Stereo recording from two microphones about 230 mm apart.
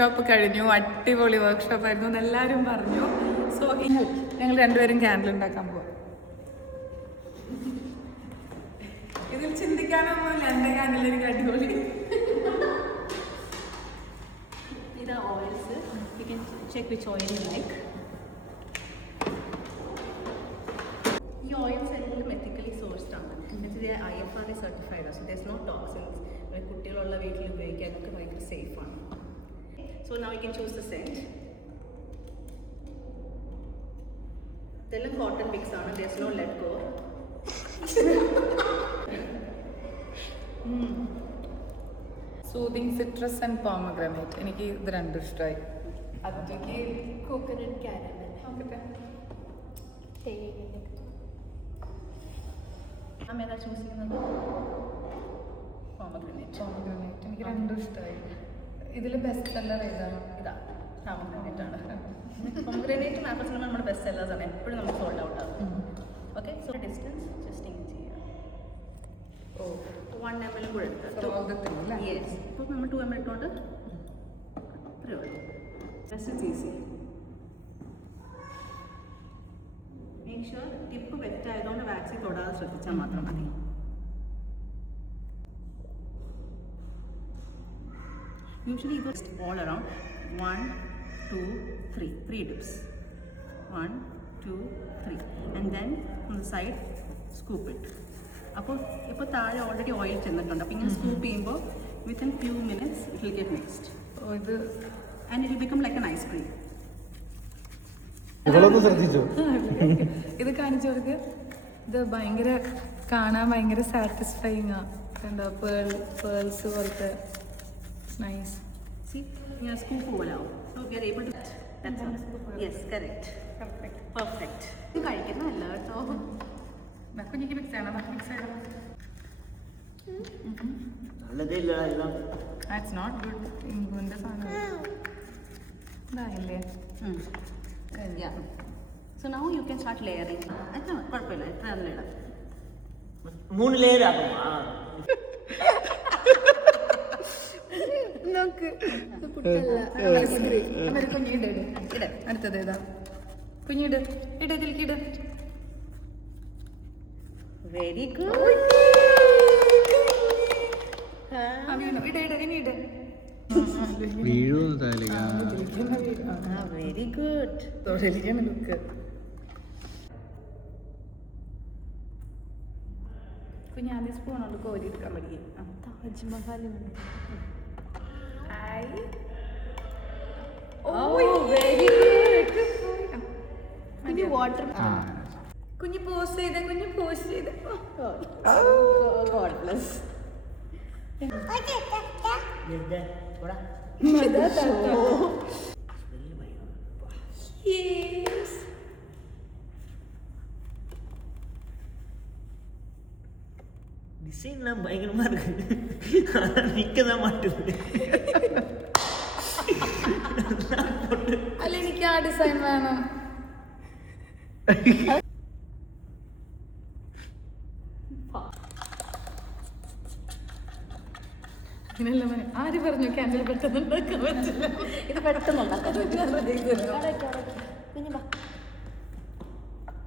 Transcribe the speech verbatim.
Workshop കഴിഞ്ഞു, അടിപൊളി workshop ആയിരുന്നു എന്ന് എല്ലാവരും പറഞ്ഞു. സോ ഇന്ന് ഞങ്ങൾ രണ്ടുപേരും ക്യാൻഡിൽ ഉണ്ടാക്കാൻ പോകും. ഇതിൽ ചിന്തിക്കാനൊന്നുമില്ല, എൻ്റെ ക്യാൻഡിൽ എനിക്ക് അടിപൊളി. ഇത് oils, you can check which oil you like. ഈ ഓയിൽസ് എല്ലാം എത്തിക്കലി സോഴ്സ്ഡ് ആണ്, എന്നിട്ട് I F R I certified ആണ്. So there is no toxins. കുട്ടികളുള്ള വീട്ടിൽ ഉപയോഗിക്കാനൊക്കെ ഭയങ്കര സേഫാണ്. So now you can choose the scent. ഇതെല്ലാം cotton mix ആണ്. There's no let go. mm. Soothing citrus and pomegranate. എനിക്ക് ഇത് രണ്ടും ഇഷ്ടമായി. അതിലേക്ക് coconut caramel. നോക്കട്ടെ. തേയില. ഞാൻ ഏതാ ചൂസ് ചെയ്യുന്നത്? pomegranate. pomegranate. എനിക്ക് രണ്ടും ഇഷ്ടമായി. ഇതിൽ ബെസ്റ്റ് സെല്ലർ ഏതാണ്? ഇതാ പോമഗ്രാനേറ്റ് ആണ്. പോമഗ്രാനേറ്റും ആപ്പിൾസും നമ്മുടെ ബെസ്റ്റ് സെല്ലേഴ്സ് ആണ്, എപ്പോഴും നമുക്ക് സോൾഡ് ഔട്ട് ആകും. ഓക്കെ, സോ ഡിസ്റ്റൻസ് ജസ്റ്റ് ഇങ്ങനെ ചെയ്യാം. ഓ വൺ എം എൽ കൂടെ എടുക്കാം. യെസ്, ഇപ്പോൾ നമ്മൾ ടു എം എൽ ഇട്ടുകൊണ്ട് അത്രയേ ഉള്ളൂ. Just it's easy. Make sure tip wet ആയതുകൊണ്ട് വാക്സിൻ തൊടാതെ ശ്രദ്ധിച്ചാൽ മാത്രം മതി. Usually it goes all around. One, two, three. Three dips. One, two, three. And then on the side, scoop it. അപ്പോൾ ഇപ്പോൾ താഴെ ഓൾറെഡി ഓയിൽ ചെന്നിട്ടുണ്ട്. അപ്പോൾ ഇങ്ങനെ സ്കൂപ്പ് ചെയ്യുമ്പോൾ within few minutes it will get mixed. ഓ ഇത് and it will become like an ice cream. ഇത് കാണിച്ചു കൊടുക്ക്. ഇത് ഭയങ്കര കാണാൻ ഭയങ്കര സാറ്റിസ്ഫൈങ് ആ. കണ്ടോ, പേൾ പേൾസ് പോലത്തെ. Nice. See, your scoop over now. So we are able to. That's all. Yes, correct. Perfect. Perfect. You can't get no alert. So. Now, can you give it a mix? Mix it. Mhm. That's not good. In Gunda sana. Da ille. Hmm. Yeah. So now you can start layering. Acha, purple. Try layer. Moon layer aaguma. കുഞ്ഞിട് ഇട അടുത്തത് ഏതാ? കുഞ്ഞിട് ഇട ഇതിൽക്കിട്. Very good. ഇട ഇട ഇനി ഇട. Very good. തൊഴിലിക്കാണ് look. കുഞ്ഞാദ്യം സ്പൂണോണ്ട് കോരി എടുക്കാൻ പഠിക്കും. താജ്മഹൽ. കുഞ്ഞു പോസ് ചെയ്ത കുഞ്ഞു പോസ് ചെയ്ത டிசைன்லாம் பயங்கரமா இருக்கு. நிக்கதான் மாட்டேங்குது. അല്ല എനിക്ക് ആ ഡിസൈൻ വേണം. ആര് പറഞ്ഞു ക്യാൻഡിൽ പെട്ടെന്ന് ഉണ്ടാക്കാൻ പറ്റില്ല? ഇത് പെട്ടെന്ന് ഉണ്ടാക്കാൻ പറ്റില്ല.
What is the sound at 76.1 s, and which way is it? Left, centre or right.
A woman's voice, centre.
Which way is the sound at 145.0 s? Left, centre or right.
Centre.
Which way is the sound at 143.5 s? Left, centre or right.
Centre.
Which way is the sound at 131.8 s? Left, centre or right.
Centre.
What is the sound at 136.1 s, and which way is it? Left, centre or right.
Speech, centre.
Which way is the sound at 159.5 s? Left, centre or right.
Centre.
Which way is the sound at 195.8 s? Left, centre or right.
Centre.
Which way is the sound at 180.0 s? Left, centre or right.
Centre.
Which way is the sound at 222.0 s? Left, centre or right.
Centre.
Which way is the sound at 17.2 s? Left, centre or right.
Centre.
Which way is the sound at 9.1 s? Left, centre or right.
Centre.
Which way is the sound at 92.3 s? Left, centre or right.
Centre.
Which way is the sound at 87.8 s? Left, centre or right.
Centre.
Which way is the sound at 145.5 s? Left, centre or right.
Centre.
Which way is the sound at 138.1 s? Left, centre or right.
Centre.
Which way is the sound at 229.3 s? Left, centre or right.
Centre.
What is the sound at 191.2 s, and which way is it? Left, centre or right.
Speech, centre.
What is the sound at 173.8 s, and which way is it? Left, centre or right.
A woman's voice, centre.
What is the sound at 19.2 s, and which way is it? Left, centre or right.
Music, centre.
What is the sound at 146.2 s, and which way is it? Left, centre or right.
Chuckle, centre.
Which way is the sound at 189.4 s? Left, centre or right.
Centre.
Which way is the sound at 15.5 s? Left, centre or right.
Centre.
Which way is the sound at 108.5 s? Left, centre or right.
Centre.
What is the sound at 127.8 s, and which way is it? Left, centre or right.
Speech, centre.